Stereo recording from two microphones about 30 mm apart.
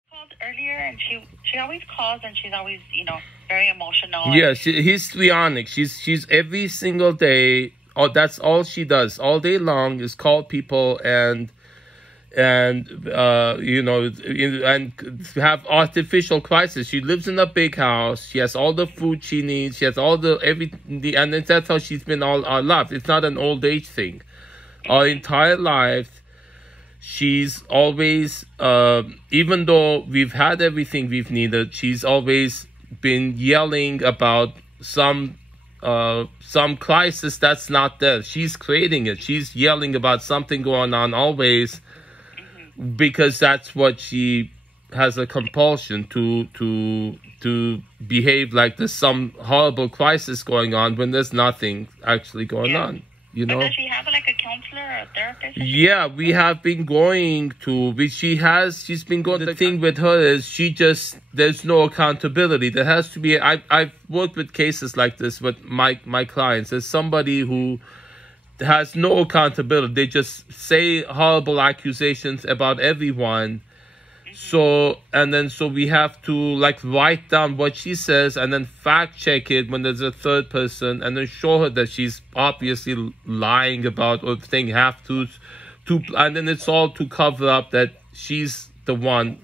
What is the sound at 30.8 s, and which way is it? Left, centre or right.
Speech, right.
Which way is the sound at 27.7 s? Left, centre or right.
Right.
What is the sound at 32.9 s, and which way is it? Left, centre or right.
Speech, right.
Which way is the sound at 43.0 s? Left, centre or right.
Right.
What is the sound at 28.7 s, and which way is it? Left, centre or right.
Speech, right.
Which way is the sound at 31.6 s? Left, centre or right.
Right.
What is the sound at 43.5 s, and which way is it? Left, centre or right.
Speech, right.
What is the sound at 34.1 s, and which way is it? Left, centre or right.
Speech, right.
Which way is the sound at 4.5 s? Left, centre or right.
Left.